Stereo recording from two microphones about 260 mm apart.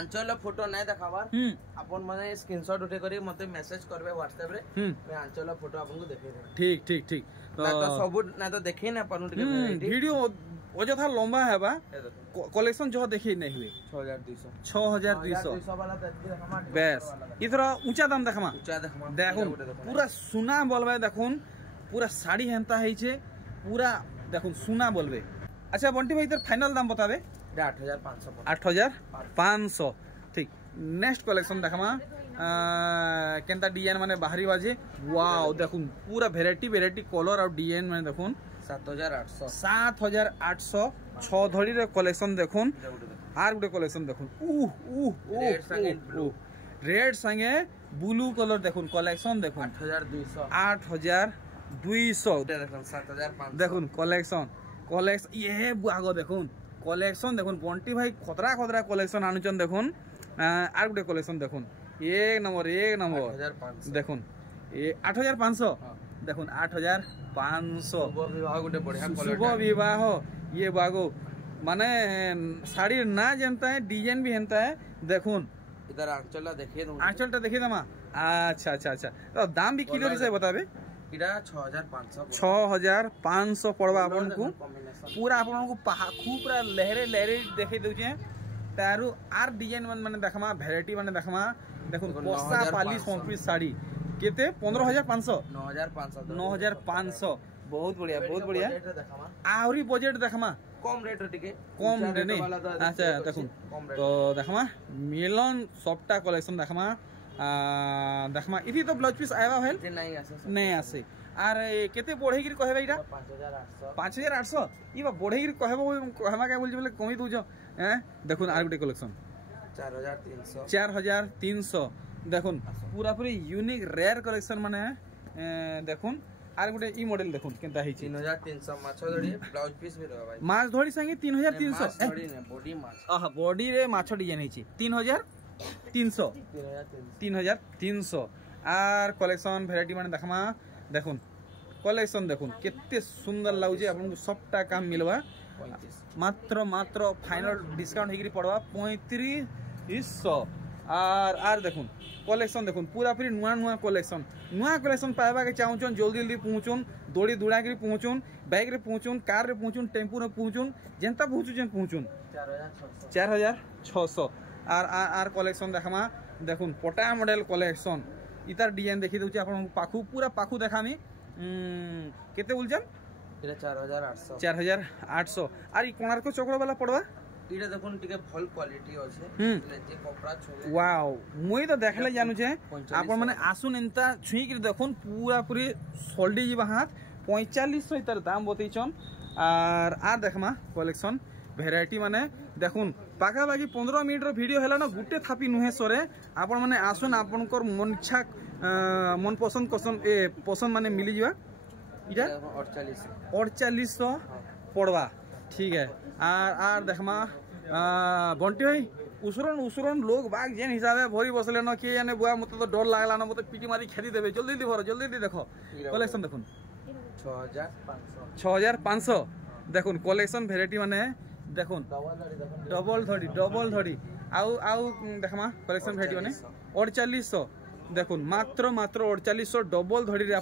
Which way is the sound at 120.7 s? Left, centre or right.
Centre.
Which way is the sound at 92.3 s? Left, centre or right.
Centre.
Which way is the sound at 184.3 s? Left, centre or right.
Centre.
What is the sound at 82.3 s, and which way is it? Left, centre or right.
Speech, centre.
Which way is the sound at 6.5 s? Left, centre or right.
Centre.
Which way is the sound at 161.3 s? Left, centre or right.
Centre.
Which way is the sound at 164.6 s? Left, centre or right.
Centre.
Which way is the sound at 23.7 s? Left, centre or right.
Centre.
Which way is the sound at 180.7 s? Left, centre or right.
Centre.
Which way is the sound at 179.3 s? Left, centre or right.
Centre.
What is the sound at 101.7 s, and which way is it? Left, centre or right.
Speech, centre.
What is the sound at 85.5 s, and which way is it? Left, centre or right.
Speech, centre.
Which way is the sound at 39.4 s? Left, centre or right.
Centre.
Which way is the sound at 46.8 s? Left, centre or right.
Centre.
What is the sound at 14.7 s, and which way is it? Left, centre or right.
Speech, centre.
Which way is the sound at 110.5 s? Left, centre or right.
Centre.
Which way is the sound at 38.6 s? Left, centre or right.
Centre.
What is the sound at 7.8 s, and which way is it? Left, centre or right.
Speech, centre.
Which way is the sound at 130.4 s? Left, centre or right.
Centre.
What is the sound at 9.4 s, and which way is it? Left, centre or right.
Speech, centre.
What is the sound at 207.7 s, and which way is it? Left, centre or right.
Speech, centre.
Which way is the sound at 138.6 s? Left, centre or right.
Centre.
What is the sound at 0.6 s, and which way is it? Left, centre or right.
Speech, centre.